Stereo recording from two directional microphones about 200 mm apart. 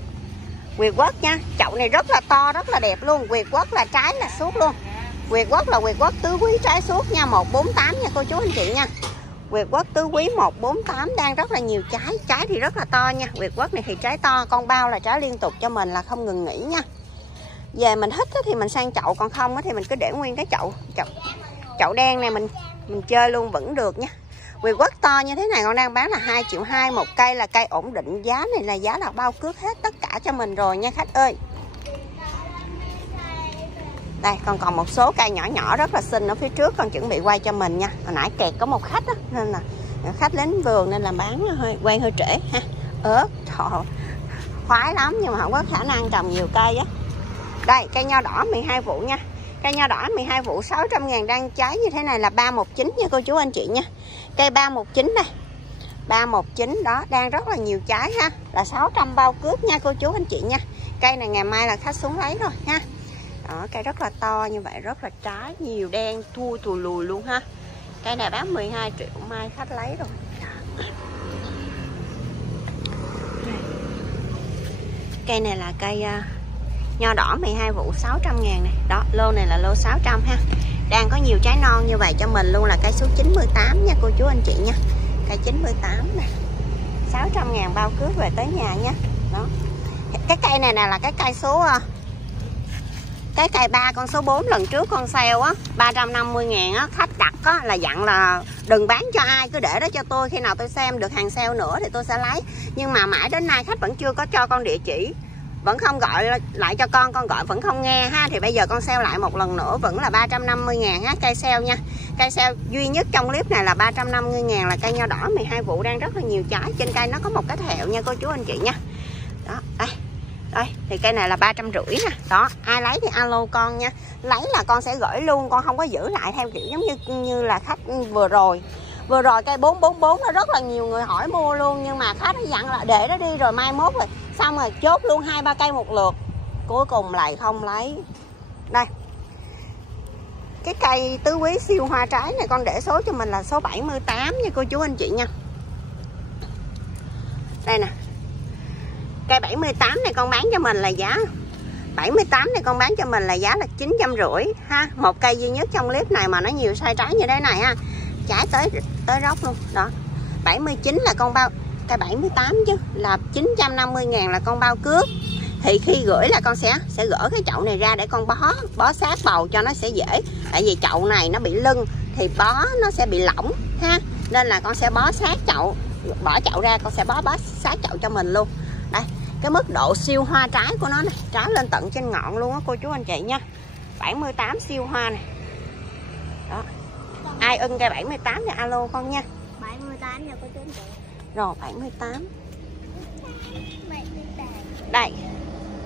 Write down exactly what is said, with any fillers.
Nguyệt quất nha. Chậu này rất là to, rất là đẹp luôn. Nguyệt quất là trái là suốt luôn. Nguyệt quất là nguyệt quất tứ quý trái suốt nha, một bốn tám nha cô chú anh chị nha. Nguyệt quất tứ quý một bốn tám đang rất là nhiều trái. Trái thì rất là to nha. Nguyệt quất này thì trái to, con bao là trái liên tục cho mình là không ngừng nghỉ nha. Về mình thích thì mình sang chậu, còn không thì mình cứ để nguyên cái chậu chậu chậu đen này mình mình chơi luôn vẫn được nha. Nguyệt quất to như thế này con đang bán là hai triệu hai một cây, là cây ổn định. Giá này là giá là bao cước hết tất cả cho mình rồi nha khách ơi. Đây còn còn một số cây nhỏ nhỏ rất là xinh ở phía trước, con chuẩn bị quay cho mình nha. Hồi nãy kẹt có một khách đó, nên là khách đến vườn nên là bán hơi quay hơi trễ ha. Ớt trời khoái lắm nhưng mà không có khả năng trồng nhiều cây á. Đây cây nho đỏ mười hai vụ nha. Cây nho đỏ mười hai vụ sáu trăm ngàn đang trái như thế này là ba một chín nha cô chú anh chị nha. Cây ba một chín đây. ba một chín đó đang rất là nhiều trái ha. Là sáu trăm bao cước nha cô chú anh chị nha. Cây này ngày mai là khách xuống lấy rồi ha. Đó, cây rất là to như vậy, rất là trái nhiều đen thua tù lùi luôn ha. Cây này bán mười hai triệu, mai khách lấy rồi. Cây này là cây uh, nho đỏ mười hai vụ sáu trăm ngàn này. Đó, lô này là lô sáu trăm ha. Đang có nhiều trái non như vậy cho mình luôn, là cây số chín mươi tám nha cô chú anh chị nha. Cây chín mươi tám nè, sáu trăm ngàn bao cước về tới nhà nha. Đó. Cái cây này nè là cái cây số uh, cái cây ba con số bốn lần trước con sale á ba trăm năm mươi ngàn á, khách đặt á là dặn là đừng bán cho ai, cứ để đó cho tôi, khi nào tôi xem được hàng sale nữa thì tôi sẽ lấy. Nhưng mà mãi đến nay khách vẫn chưa có cho con địa chỉ, vẫn không gọi lại cho con, con gọi vẫn không nghe ha. Thì bây giờ con sale lại một lần nữa vẫn là ba trăm năm mươi ngàn ha, cây sale nha. Cây sale duy nhất trong clip này là ba trăm năm mươi ngàn, là cây nho đỏ mười hai vụ đang rất là nhiều trái. Trên cây nó có một cái thẹo nha cô chú anh chị nha. Đó, đây. Đây, thì cây này là ba trăm rưỡi nè. Đó, ai lấy thì alo con nha. Lấy là con sẽ gửi luôn, con không có giữ lại theo kiểu giống như như là khách vừa rồi. Vừa rồi cây bốn bốn bốn nó rất là nhiều người hỏi mua luôn, nhưng mà khách dặn là để nó đi rồi mai mốt rồi xong rồi chốt luôn hai ba cây một lượt, cuối cùng lại không lấy. Đây. Cái cây tứ quý siêu hoa trái này con để số cho mình là số bảy mươi tám nha cô chú anh chị nha. Đây nè. Cây bảy mươi tám này con bán cho mình là giá bảy mươi tám này con bán cho mình là giá là chín trăm rưỡi ha. Một cây duy nhất trong clip này mà nó nhiều size trái như thế này ha. Trái tới tới róc luôn. Đó. bảy mươi chín là con bao, cây bảy mươi tám chứ là chín trăm năm mươi ngàn là con bao cước. Thì khi gửi là con sẽ sẽ gỡ cái chậu này ra để con bó bó sát bầu cho nó sẽ dễ. Tại vì chậu này nó bị lưng thì bó nó sẽ bị lỏng ha. Nên là con sẽ bó sát chậu, bỏ chậu ra con sẽ bó bó sát chậu cho mình luôn. Đây, cái mức độ siêu hoa trái của nó này, trái lên tận trên ngọn luôn á cô chú anh chị nha. bảy mươi tám siêu hoa này. Đó. Ai ưng cây bảy mươi tám thì alo con nha. bảy mươi tám nha cô chú anh chị. Rồi bảy mươi tám. Đây.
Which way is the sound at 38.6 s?
Centre (ahead or behind).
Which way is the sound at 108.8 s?
15° left (ahead or behind).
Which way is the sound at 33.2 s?
50° left (ahead or behind).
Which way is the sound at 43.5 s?
15° left (ahead or behind).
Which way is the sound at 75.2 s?
5° left (ahead or behind).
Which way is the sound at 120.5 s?
5° left (ahead or behind).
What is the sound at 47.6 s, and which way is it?
A woman's voice, 15° left (ahead or behind).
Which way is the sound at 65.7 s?
5° left (ahead or behind).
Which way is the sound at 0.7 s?
10° left (ahead or behind).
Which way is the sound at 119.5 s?
Centre (ahead or behind).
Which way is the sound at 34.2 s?
15° left (ahead or behind).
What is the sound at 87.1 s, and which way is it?
Speech, 10° left (ahead or behind).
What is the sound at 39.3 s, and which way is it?
A woman's voice, 15° left (ahead or behind).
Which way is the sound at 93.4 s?
15° left (ahead or behind).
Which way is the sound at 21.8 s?
10° left (ahead or behind).